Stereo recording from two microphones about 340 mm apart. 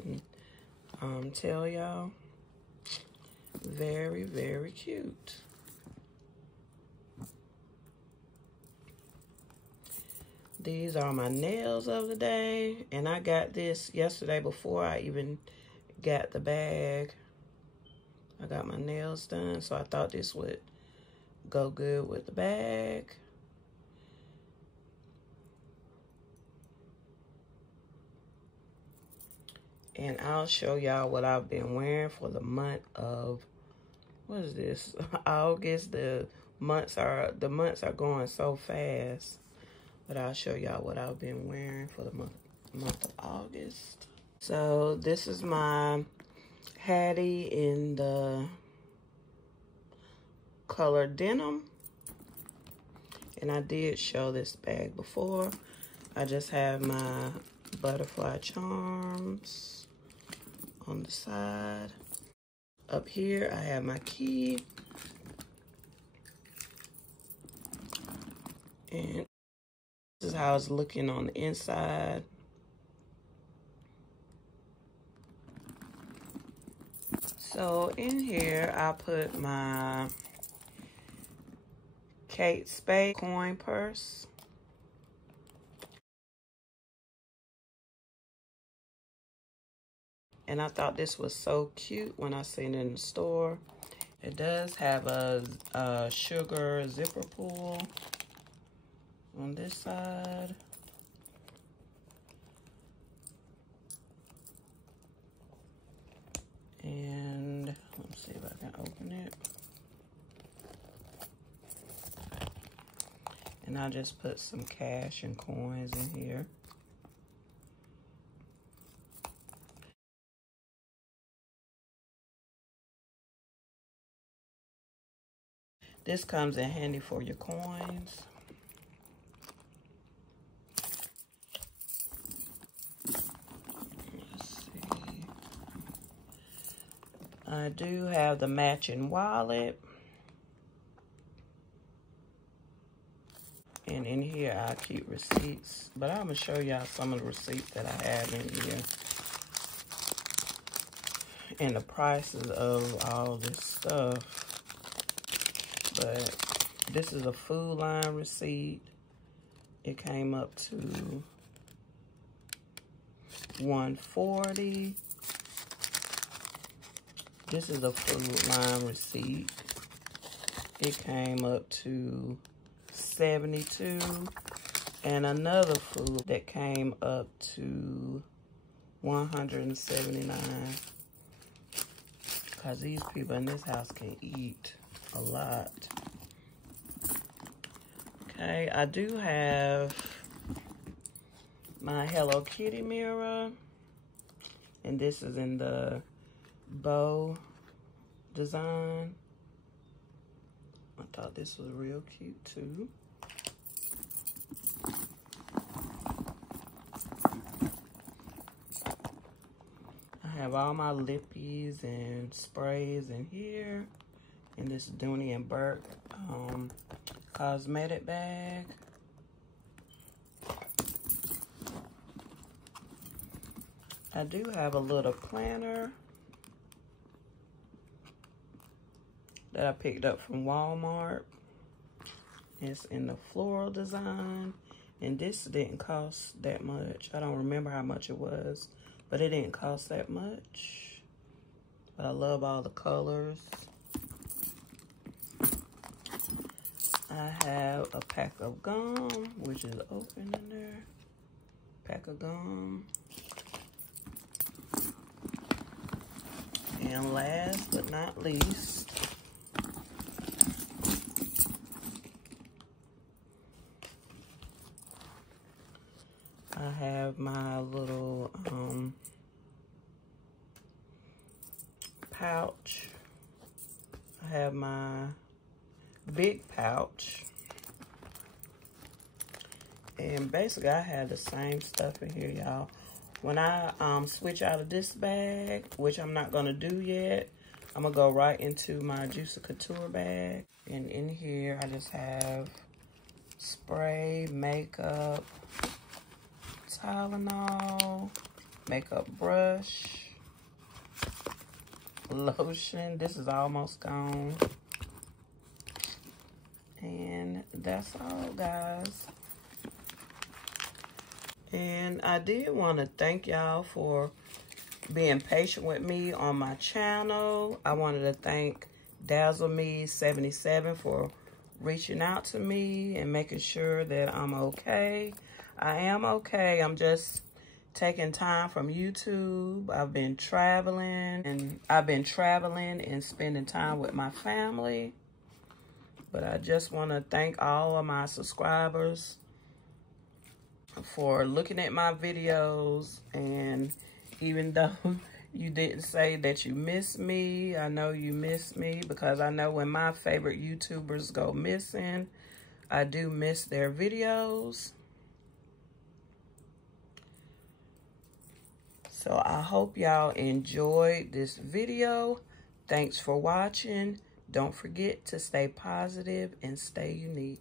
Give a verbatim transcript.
Um, tell y'all, very, very cute. These are my nails of the day, and I got this yesterday before I even got the bag. I got my nails done, so I thought this would go good with the bag. And I'll show y'all what I've been wearing for the month of, what is this? August. The months are the months are going so fast. But I'll show y'all what I've been wearing for the month, month of August. So this is my Hattie in the color denim. And I did show this bag before. I just have my butterfly charms on the side. Up here, I have my key. And this is how it's looking on the inside. So in here, I put my Kate Spade coin purse. And I thought this was so cute when I seen it in the store. It does have a, a sugar zipper pull on this side. And let's see if I can open it. And I just put some cash and coins in here. This comes in handy for your coins. I do have the matching wallet. And in here, I keep receipts. But I'm going to show y'all some of the receipts that I have in here. And the prices of all this stuff. But this is a Food Line receipt. It came up to one forty. This is a Food Line receipt. It came up to seventy-two. And another food that came up to one hundred seventy-nine. Because these people in this house can eat a lot. Okay, I do have my Hello Kitty mirror. And this is in the bow design. I thought this was real cute too. I have all my lippies and sprays in here in this Dooney and Burke um, cosmetic bag. I do have a little planner that I picked up from Walmart. It's in the floral design. And this didn't cost that much. I don't remember how much it was, but it didn't cost that much. But I love all the colors. I have a pack of gum, which is open in there. Pack of gum. And last but not least, I have my little um, pouch. I have my big pouch. And basically I have the same stuff in here, y'all. When I um, switch out of this bag, which I'm not going to do yet, I'm going to go right into my Juicy Couture bag. And in here, I just have spray, makeup, Tylenol, makeup brush, lotion. This is almost gone. And that's all, guys. And I did want to thank y'all for being patient with me on my channel. I wanted to thank Dazzle Me seventy-seven for reaching out to me and making sure that I'm okay. I am okay. I'm just taking time from YouTube. I've been traveling and I've been traveling and spending time with my family. But I just want to thank all of my subscribers for looking at my videos. And even though you didn't say that you miss me, I know you miss me, because I know when my favorite YouTubers go missing, I do miss their videos. So I hope y'all enjoyed this video. Thanks for watching. Don't forget to stay positive and stay unique.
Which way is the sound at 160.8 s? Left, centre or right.
Centre.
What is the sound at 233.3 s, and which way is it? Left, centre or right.
Speech, left.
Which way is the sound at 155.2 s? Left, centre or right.
Centre.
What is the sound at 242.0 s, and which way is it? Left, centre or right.
Speech, centre.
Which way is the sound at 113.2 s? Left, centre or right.
Centre.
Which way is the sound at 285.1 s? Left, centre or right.
Left.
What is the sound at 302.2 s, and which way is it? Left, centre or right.
Speech, left.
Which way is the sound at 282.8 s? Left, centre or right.
Centre.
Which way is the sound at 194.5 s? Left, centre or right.
Centre.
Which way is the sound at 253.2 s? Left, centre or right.
Left.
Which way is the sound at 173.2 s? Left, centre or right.
Centre.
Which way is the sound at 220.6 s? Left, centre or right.
Centre.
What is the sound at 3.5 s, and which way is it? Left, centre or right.
Speech, centre.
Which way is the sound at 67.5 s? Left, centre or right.
Centre.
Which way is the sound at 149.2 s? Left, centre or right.
Centre.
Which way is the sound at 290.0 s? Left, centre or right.
Left.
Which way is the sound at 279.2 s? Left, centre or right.
Centre.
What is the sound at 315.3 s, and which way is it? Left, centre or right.
Speech, centre.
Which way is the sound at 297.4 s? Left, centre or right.
Centre.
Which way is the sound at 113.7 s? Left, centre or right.
Centre.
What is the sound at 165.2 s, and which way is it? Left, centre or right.
Crumpling, centre.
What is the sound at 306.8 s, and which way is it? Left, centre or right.
Speech, centre.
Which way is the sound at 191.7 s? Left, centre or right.
Centre.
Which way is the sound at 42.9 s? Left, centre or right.
Centre.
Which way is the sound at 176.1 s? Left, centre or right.
Centre.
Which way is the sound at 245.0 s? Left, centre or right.
Centre.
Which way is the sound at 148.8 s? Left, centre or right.
Centre.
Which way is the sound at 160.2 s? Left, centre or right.
Centre.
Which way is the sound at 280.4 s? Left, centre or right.
Left.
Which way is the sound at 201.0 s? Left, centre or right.
Centre.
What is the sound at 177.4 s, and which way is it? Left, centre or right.
Speech, left.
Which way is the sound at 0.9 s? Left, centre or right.
Centre.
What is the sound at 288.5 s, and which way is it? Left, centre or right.
Speech, centre.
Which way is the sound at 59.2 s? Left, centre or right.
Centre.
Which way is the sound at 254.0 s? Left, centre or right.
Centre.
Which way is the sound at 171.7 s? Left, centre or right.
Left.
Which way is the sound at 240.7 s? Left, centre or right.
Centre.